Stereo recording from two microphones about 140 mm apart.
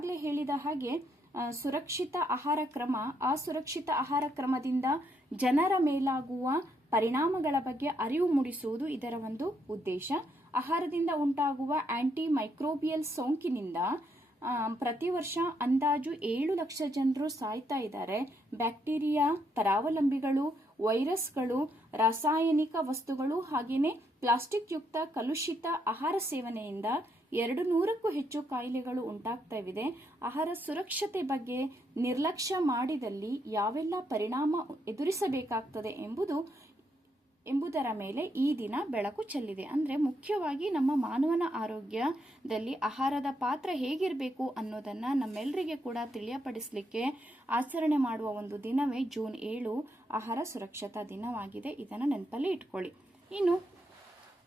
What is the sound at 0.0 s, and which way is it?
A woman's voice, 20° right (ahead or behind).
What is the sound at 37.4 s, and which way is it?
Speech, 20° right (ahead or behind).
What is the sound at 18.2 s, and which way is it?
Speech, 15° right (ahead or behind).